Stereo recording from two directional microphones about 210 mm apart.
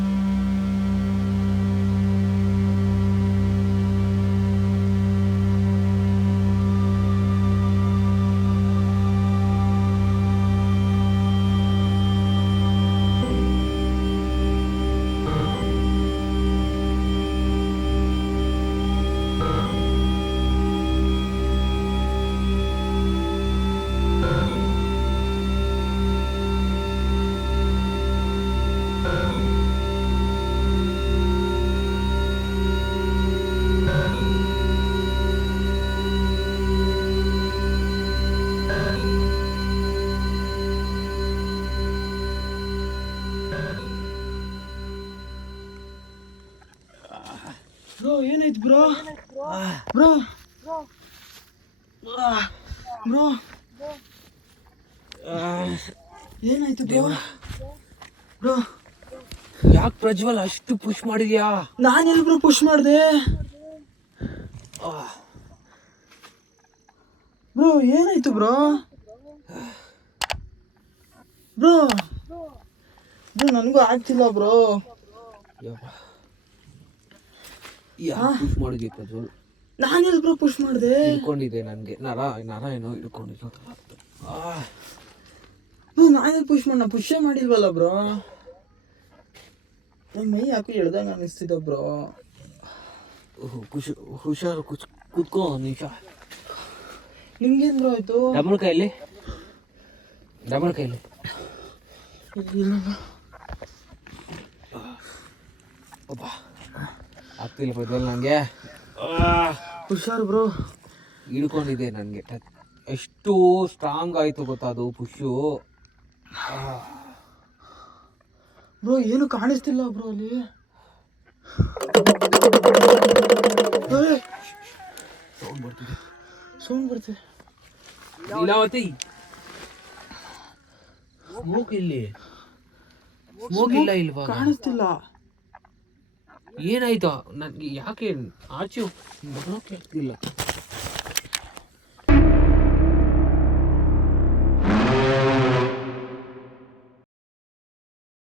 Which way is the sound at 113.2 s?
10° right (ahead or behind).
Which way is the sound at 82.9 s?
Centre (ahead or behind).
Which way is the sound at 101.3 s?
45° right (ahead or behind).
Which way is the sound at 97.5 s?
45° right (ahead or behind).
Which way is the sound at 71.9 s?
Centre (ahead or behind).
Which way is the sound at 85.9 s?
45° right (ahead or behind).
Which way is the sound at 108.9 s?
5° left (ahead or behind).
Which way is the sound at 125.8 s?
20° right (ahead or behind).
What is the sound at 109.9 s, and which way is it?
Speech, 20° right (ahead or behind).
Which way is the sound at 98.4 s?
10° right (ahead or behind).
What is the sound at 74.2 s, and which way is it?
Speech, 40° right (ahead or behind).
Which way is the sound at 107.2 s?
Centre (ahead or behind).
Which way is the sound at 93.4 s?
Centre (ahead or behind).